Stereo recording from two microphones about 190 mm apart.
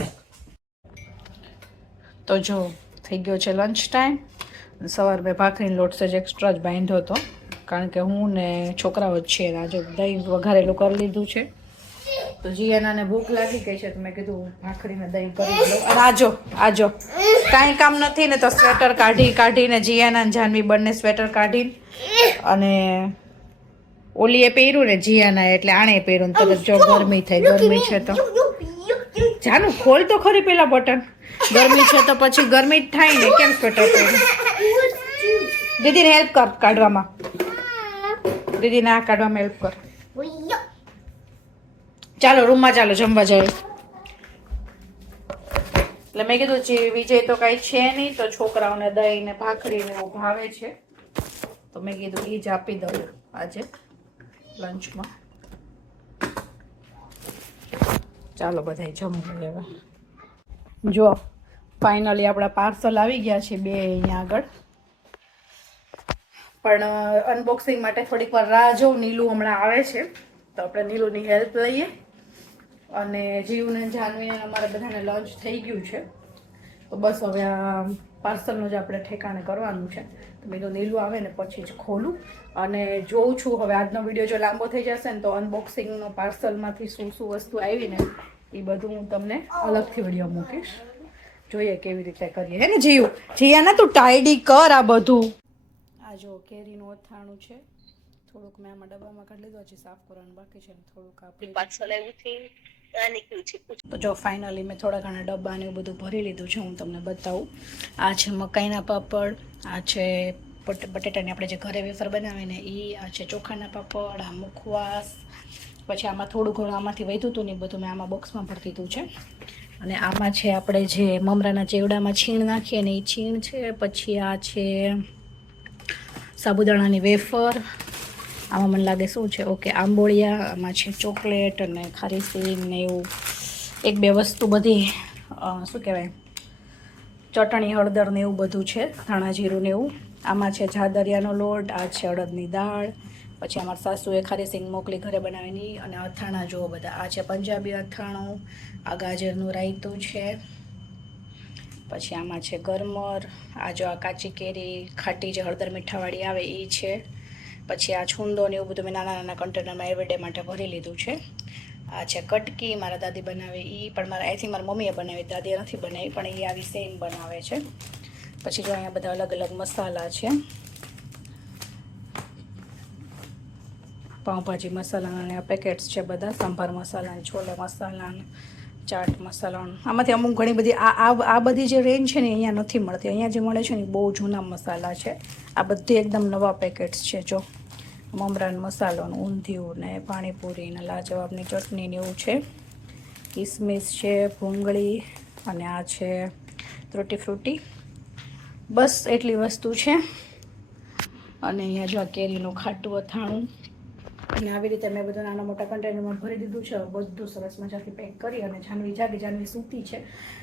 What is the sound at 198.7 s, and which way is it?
Speech, 10° left (ahead or behind).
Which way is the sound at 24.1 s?
5° left (ahead or behind).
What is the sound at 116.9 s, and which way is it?
A woman's voice, 5° right (ahead or behind).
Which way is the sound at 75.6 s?
15° right (ahead or behind).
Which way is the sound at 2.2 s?
10° right (ahead or behind).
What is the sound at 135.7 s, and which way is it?
A woman's voice, 10° right (ahead or behind).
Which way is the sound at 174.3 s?
Centre (ahead or behind).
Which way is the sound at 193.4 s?
5° right (ahead or behind).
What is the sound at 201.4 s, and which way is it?
A woman's voice, 15° right (ahead or behind).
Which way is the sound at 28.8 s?
Centre (ahead or behind).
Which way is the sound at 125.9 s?
5° left (ahead or behind).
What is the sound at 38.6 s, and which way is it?
Speech, centre (ahead or behind).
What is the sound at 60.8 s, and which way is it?
Speech, 15° right (ahead or behind).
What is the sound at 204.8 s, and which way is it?
A woman's voice, 15° right (ahead or behind).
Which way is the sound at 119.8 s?
Centre (ahead or behind).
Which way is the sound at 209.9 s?
15° right (ahead or behind).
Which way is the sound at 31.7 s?
25° left (ahead or behind).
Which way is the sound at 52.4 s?
5° right (ahead or behind).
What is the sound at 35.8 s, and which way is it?
Speech, 10° left (ahead or behind).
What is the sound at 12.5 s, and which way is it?
A woman's voice, 20° right (ahead or behind).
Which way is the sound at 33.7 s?
15° right (ahead or behind).